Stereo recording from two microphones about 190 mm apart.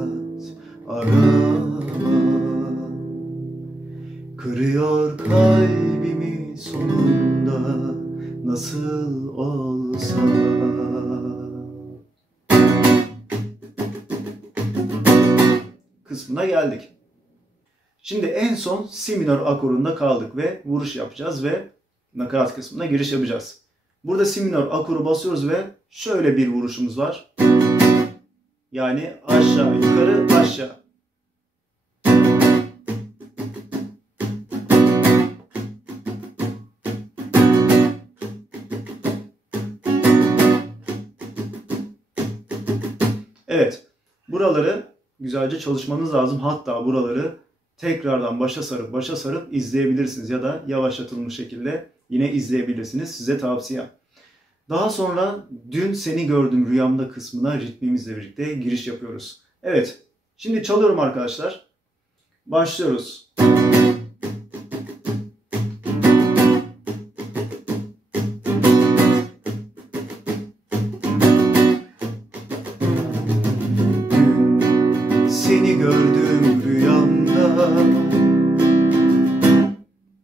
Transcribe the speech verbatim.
arama. Kırıyor kalbimi sonunda nasıl olsa. Kısmına geldik. Şimdi en son si minör akorunda kaldık ve vuruş yapacağız ve nakarat kısmına giriş yapacağız. Burada si minör akoru basıyoruz ve şöyle bir vuruşumuz var. Yani aşağı yukarı aşağı. Evet, buraları güzelce çalışmanız lazım. Hatta buraları tekrardan başa sarıp başa sarıp izleyebilirsiniz ya da yavaşlatılmış şekilde yine izleyebilirsiniz. Size tavsiye. Daha sonra dün seni gördüm rüyamda kısmına ritmimizle birlikte giriş yapıyoruz. Evet, şimdi çalıyorum arkadaşlar. Başlıyoruz. Seni gördüm rüyamda,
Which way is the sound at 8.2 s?
Centre (ahead or behind).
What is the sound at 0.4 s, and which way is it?
Guitar, centre (ahead or behind).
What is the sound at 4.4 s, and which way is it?
Music, 5° right (ahead or behind).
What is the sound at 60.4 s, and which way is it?
Speech, 5° right (ahead or behind).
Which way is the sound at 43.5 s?
Centre (ahead or behind).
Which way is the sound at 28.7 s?
5° right (ahead or behind).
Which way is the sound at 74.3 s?
15° right (ahead or behind).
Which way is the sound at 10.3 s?
20° right (ahead or behind).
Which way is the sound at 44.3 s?
Centre (ahead or behind).